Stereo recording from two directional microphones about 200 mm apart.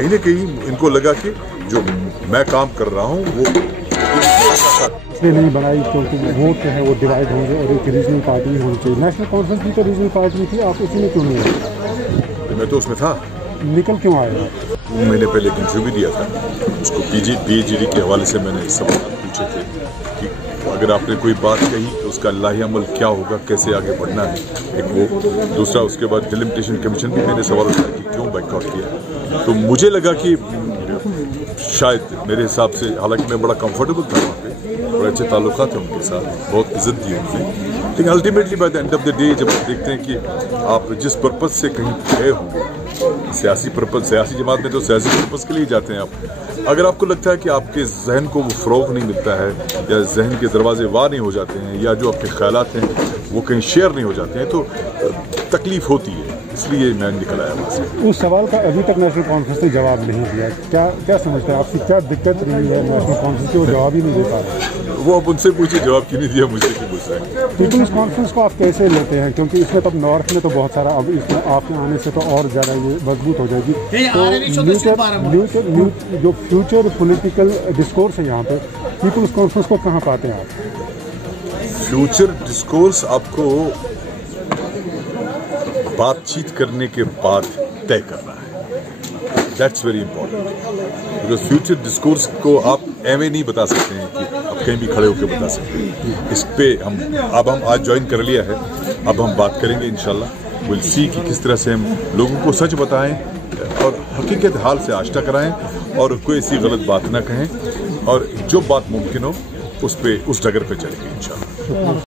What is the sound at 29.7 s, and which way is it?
A man's voice, centre (ahead or behind).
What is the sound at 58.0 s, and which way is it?
Speech, 50° right (ahead or behind).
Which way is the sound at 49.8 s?
5° right (ahead or behind).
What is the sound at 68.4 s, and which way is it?
Speech, 40° right (ahead or behind).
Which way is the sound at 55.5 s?
5° right (ahead or behind).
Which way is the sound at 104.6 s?
5° right (ahead or behind).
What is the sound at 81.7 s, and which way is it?
Speech, 10° right (ahead or behind).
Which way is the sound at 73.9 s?
45° left (ahead or behind).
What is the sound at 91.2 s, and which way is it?
A man's voice, 10° right (ahead or behind).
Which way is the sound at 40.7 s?
5° right (ahead or behind).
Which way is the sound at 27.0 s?
5° right (ahead or behind).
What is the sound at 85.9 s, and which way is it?
Speech, 5° right (ahead or behind).